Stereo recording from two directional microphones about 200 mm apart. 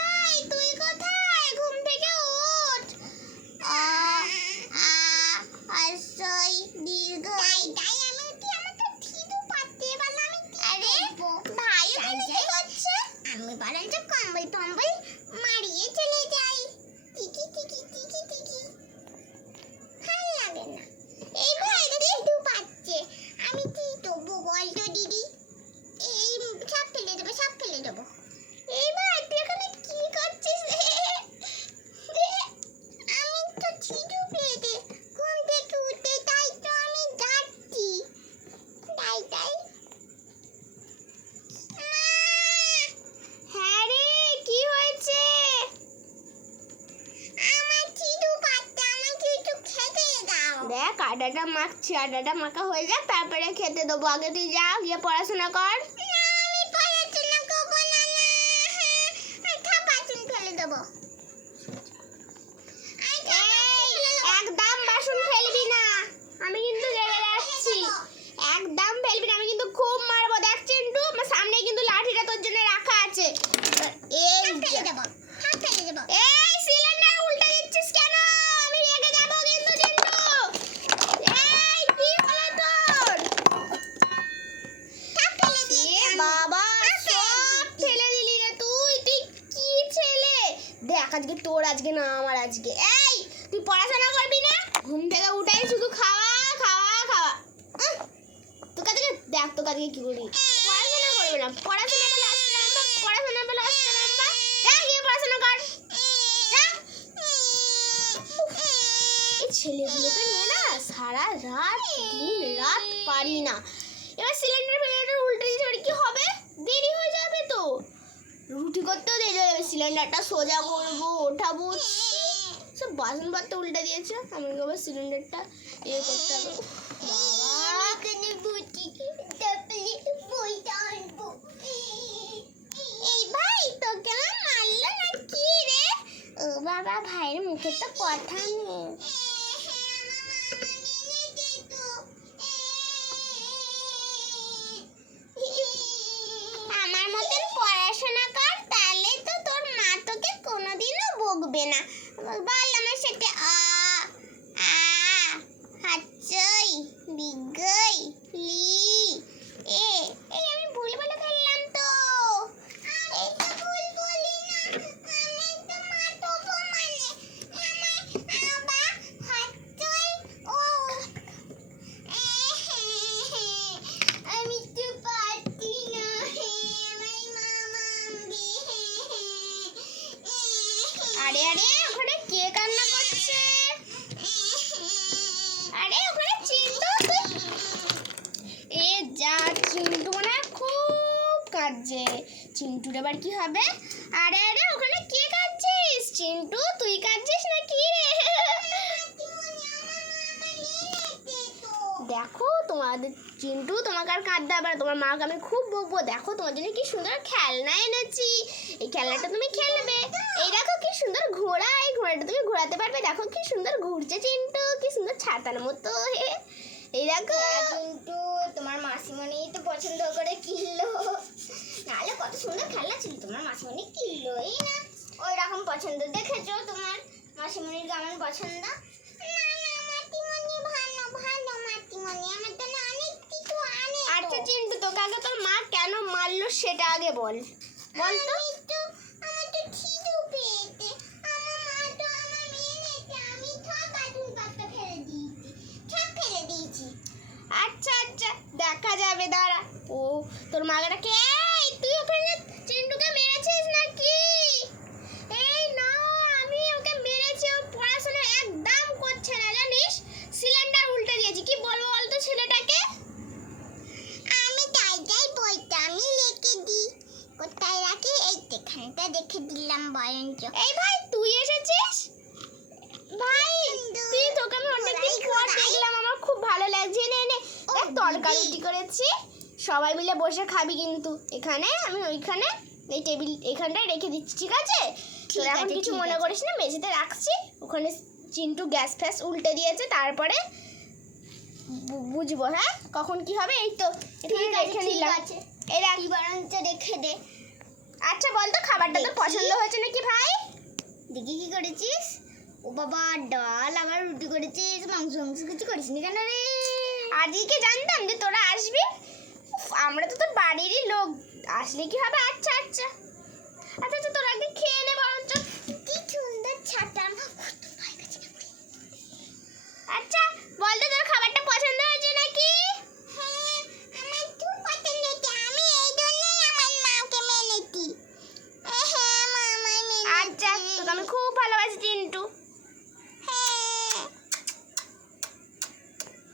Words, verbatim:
তুই কোথায়? ঘুম থেকে ওঠ। আ আ আশ্রয় দীর্ঘ তাই আমি উঠি। আমাকে ঠিকু পাতে বলা আমি। আরে ভাই ওখানে কি করছে? আমি বলেন যে কম্বল টম্বল মারিয়ে চলে যাই। টিকি টিকি টিকি টিকি ভাল লাগে না। এই ভাই ঠিকু পাচ্ছে, আমি কি দেবো বল তো দিদি? এই সব ফেলে দেবো, সব ফেলে দেবো। এই ভাই তুই এখানে কি করছিস? আমি তো ছিটু পেটে ঘুম থেকে উঠে, তাই তো আমি যাচ্ছি। তাই তাই হ্যাঁ রে, কি হয়েছে? আমার ছিটু পাচ্ছে, আমাকে একটু খেতে দাও। দেখ আটাটা মাখছি, আটাটা মাখা হয়ে যাক তারপরে খেতে দেবো। আগে তুই যা, গিয়ে পড়াশোনা কর। একদম বাসন ফেলবি না, আমি কিন্তু রেগে যাচ্ছি। একদম ফেলবি না, আমি কিন্তু খুব মারবো। দেখ চিন্টু, আমার সামনে কিন্তু লাঠিটা তোর জন্য রাখা আছে। এই ফেলে দেব, হাত ফেলে দেব। এই সিলিন্ডার উল্টে দিচ্ছিস কেন? আমি রেগে যাব কিন্তু চিন্টু। এই কি হলো তোর? হাত ফেলে দিয়েছি বাবা, সব ফেলে দিলি রে তুই। তুই কি ছেলে? দেখ আজকে তোর, আজকে না আমার আজকে। এই তুই পড়াশোনা করবি না? ঘুম থেকে উঠাই শুধু খাওয়া খাওয়া খাওয়া। তোর কাছে দেখ, তোর কাছে কি করি? পড়াশোনা করবি না? পড়াশোনা পেলে আসতে নাম্বা, পড়াশোনা পেলে আসতে নাম্বা। যা গিয়ে পড়াশোনা কর। এই ছেলেগুলোকে নিয়ে না সারা রাত দিন রাত পারি না। এবার সিলিন্ডার ফিলিন্ডার উল্টে দিয়েছে, এবার কি হবে? দেরি হয়ে যাবে তো, রুটি করতেও দেরি হয়ে যাবে। সিলিন্ডারটা সোজা করবো, ওঠাবো, সব বাসন পত্র উল্টে দিয়েছে। আমাকে আবার সিলিন্ডারটা ইয়ে করতে হবে। এই ভাই তোকে আমার মারলো না কি রে? ও বাবা, ভাইয়ের মুখে তো কথা নেই। আমার মতন পড়াশোনা কর, তাহলে তো তোর মা তোকে কোনোদিনও বকবে না। বল আমার সাথে আ আ হাচ্চই বিগই লি এ। এই আমি ভুল বলে ফেললাম তো। এই তো ভুল বলি না, আমি তো মারবো মানে। আমার আবা হাচ্চই ও আমি তো পারছি না, আমার মামা আরে আরে ওখানে কে কান্না করছে? আরে ওখানে চিন্টু, এ যা চিন্টু মনে খুব কাঁদছে। চিন্টুর এবার কি হবে? আরে আরে ওখানে কে কাঁদছিস? চিন্টু তুই কাঁদছিস নাকি রে? দেখো তোমাদের চিন্টু তোমাকে আর কাঁদতে হবে না, তোমার মাকে আমি খুব বকবো। দেখো তোমার জন্য কি সুন্দর খেলনা এনেছি, এই খেলনাটা তুমি খেলবে। এই দেখো কি সুন্দর ঘোড়া, এই ঘোড়াটা তুমি ঘোরাতে পারবে। দেখো কি সুন্দর ঘুরছে চিন্টু, কি সুন্দর ছাতার মতো। এই দেখো চিন্টু তোমার মাসিমণি তো পছন্দ করে কিনলো, নাহলে কত সুন্দর খেলনা ছিল তোমার মাসিমণি কিনলো। এই না ওই রকম পছন্দ, দেখেছো তোমার মাসিমণির কেমন পছন্দ? আচ্ছা চিন্টু তোকে আগে তোর মা কেন মারলো সেটা আগে বল বল তো। আমার তো খিদে পেয়েছে, আমার মা তো আমার মেয়েকে আমি সব বাথরুম পাতা ফেলে দিয়েছি, সব ফেলে দিয়েছি। আচ্ছা আচ্ছা দেখা যাবে, দাঁড়া। ও তোর মাকে, এই তুই ওখানে চিন্টুকে মেরেছিস নাকি? এই না আমি ওকে মেরেছি, ও পড়াশোনা একদম করছে না জানিস, সিলিন্ডার উল্টে দিয়েছি। কি বলবো বলতো ছেলেটাকে? আমি তাই তাই বইটা আমি লিখে দিই, কোথায় রাখি? এই এখানটা রেখে দিলাম বরঞ্চ। এই ভাই তুই এসেছিস? ভাই তুই তোকে আমি অনেকদিন পর দেখলাম, আমার খুব ভালো লাগছে। নে নে দেখ তরকারি রুটি করেছি, সবাই মিলে বসে খাবি কিন্তু। এখানে আমি ওইখানে এই টেবিল এখানটায় রেখে দিচ্ছি, ঠিক আছে? তোর এখন কিছু মনে করিস না, মেঝেতে রাখছি। ওখানে চিন্টু গ্যাস ফ্যাস উল্টে দিয়েছে, তারপরে বুঝবো হ্যাঁ কখন কি হবে। এই তো রেখে নিলাম, এই রাখি বরঞ্চ রেখে দে। আচ্ছা বলতো খাবারটা তো পছন্দ হয়েছে নাকি ভাই? দেখি কি করেছিস? ও বাবা ডাল আবার রুটি করেছিস, মাংস মাংস কিছু করিস নি কেন রে? আজকে জানতাম যে তোরা আসবি, আমরা তো তোর বাড়িরই লোক, আসলে কি হবে? আচ্ছা আচ্ছা আচ্ছা আচ্ছা তোরা আগে খেয়ে নে বরঞ্চ। কি সুন্দর ছাতা। আচ্ছা বলতো তোর খাবারটা পছন্দ হয়েছে নাকি? হ্যাঁ আমার খুব পছন্দ হয়েছে, আমি এই জন্যই আমার মাকে মেনেছি। হ্যাঁ মা আমায় মেনেছে। আচ্ছা তোকে আমি খুব ভালোবাসি চিন্টু।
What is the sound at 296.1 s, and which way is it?
A child's voice, 25° right (ahead or behind).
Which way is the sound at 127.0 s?
50° right (ahead or behind).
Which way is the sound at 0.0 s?
15° left (ahead or behind).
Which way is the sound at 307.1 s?
10° left (ahead or behind).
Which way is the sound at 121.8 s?
25° right (ahead or behind).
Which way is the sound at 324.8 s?
Centre (ahead or behind).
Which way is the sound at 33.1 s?
40° right (ahead or behind).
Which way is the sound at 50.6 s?
10° left (ahead or behind).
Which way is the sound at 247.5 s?
30° left (ahead or behind).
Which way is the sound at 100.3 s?
35° right (ahead or behind).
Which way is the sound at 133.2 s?
15° left (ahead or behind).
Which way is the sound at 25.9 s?
40° right (ahead or behind).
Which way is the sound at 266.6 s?
15° right (ahead or behind).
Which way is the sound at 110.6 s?
20° left (ahead or behind).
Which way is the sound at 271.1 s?
20° left (ahead or behind).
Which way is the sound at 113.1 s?
25° left (ahead or behind).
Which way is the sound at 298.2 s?
15° left (ahead or behind).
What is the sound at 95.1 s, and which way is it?
Baby cry, 30° left (ahead or behind).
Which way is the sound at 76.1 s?
20° left (ahead or behind).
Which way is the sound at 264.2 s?
40° right (ahead or behind).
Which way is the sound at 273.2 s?
20° left (ahead or behind).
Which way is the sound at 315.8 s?
45° right (ahead or behind).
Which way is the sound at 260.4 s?
40° left (ahead or behind).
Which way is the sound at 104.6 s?
25° left (ahead or behind).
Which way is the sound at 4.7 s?
15° left (ahead or behind).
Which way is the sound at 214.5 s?
20° left (ahead or behind).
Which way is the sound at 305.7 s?
55° right (ahead or behind).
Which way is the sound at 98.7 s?
25° left (ahead or behind).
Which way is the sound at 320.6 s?
Centre (ahead or behind).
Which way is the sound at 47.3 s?
45° right (ahead or behind).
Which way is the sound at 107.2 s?
40° right (ahead or behind).